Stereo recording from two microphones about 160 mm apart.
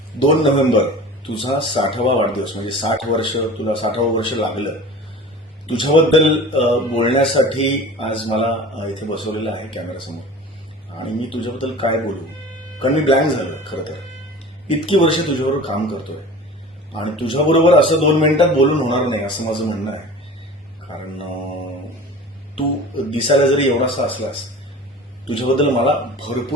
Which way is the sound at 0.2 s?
35° left (ahead or behind).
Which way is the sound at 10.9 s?
30° left (ahead or behind).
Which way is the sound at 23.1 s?
35° left (ahead or behind).